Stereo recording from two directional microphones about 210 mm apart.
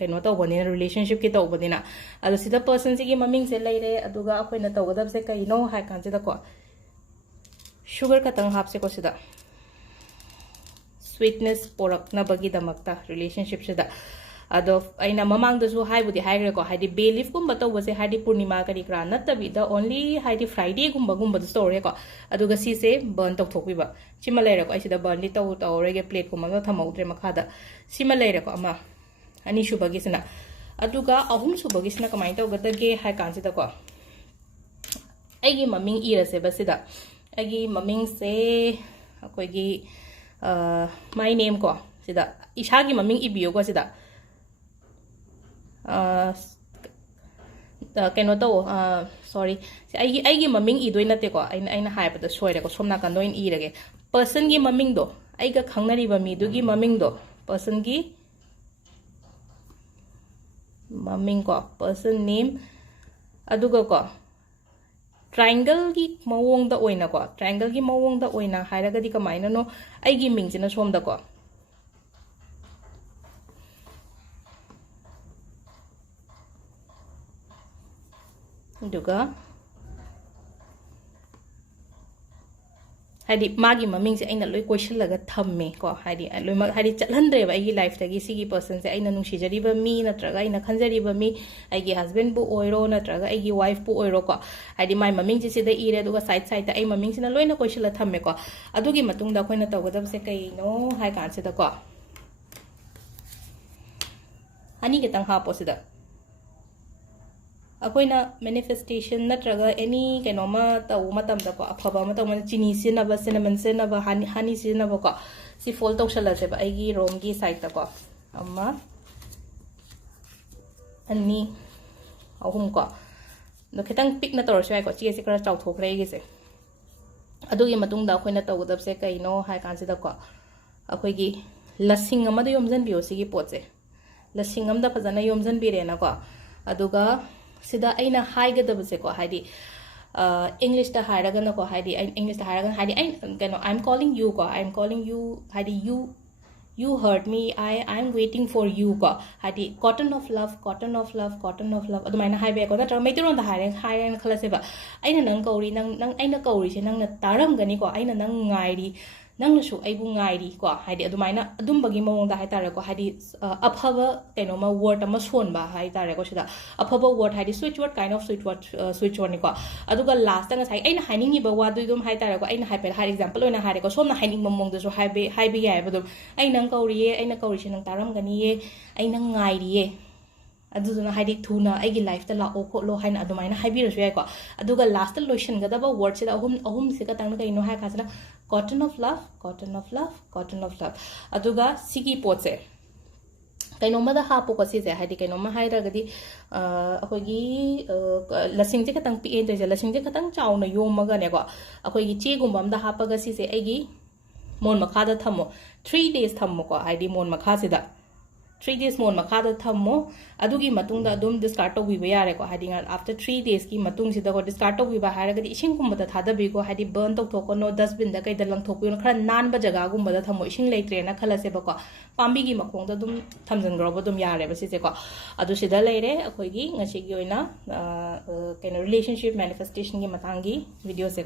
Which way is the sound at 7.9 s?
35° right (ahead or behind).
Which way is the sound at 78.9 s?
30° right (ahead or behind).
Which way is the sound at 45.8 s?
30° right (ahead or behind).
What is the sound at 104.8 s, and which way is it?
Speech, 35° right (ahead or behind).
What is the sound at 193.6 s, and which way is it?
A woman's voice, 25° right (ahead or behind).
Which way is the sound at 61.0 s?
25° right (ahead or behind).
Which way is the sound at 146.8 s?
40° right (ahead or behind).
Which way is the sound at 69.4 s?
25° right (ahead or behind).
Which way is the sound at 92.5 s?
30° right (ahead or behind).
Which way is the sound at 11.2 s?
35° right (ahead or behind).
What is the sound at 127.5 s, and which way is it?
A woman's voice, 25° right (ahead or behind).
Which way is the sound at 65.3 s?
30° right (ahead or behind).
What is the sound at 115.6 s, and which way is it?
A woman's voice, 25° right (ahead or behind).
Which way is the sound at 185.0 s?
35° right (ahead or behind).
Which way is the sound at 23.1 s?
35° right (ahead or behind).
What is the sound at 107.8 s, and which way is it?
Speech, 40° right (ahead or behind).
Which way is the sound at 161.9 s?
35° right (ahead or behind).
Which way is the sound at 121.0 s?
30° right (ahead or behind).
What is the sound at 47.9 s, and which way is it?
Speech, 30° right (ahead or behind).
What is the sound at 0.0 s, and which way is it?
A woman's voice, 30° right (ahead or behind).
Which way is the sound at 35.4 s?
25° right (ahead or behind).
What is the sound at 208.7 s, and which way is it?
Speech, 35° right (ahead or behind).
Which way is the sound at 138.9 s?
35° right (ahead or behind).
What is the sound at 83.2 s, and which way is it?
A woman's voice, 30° right (ahead or behind).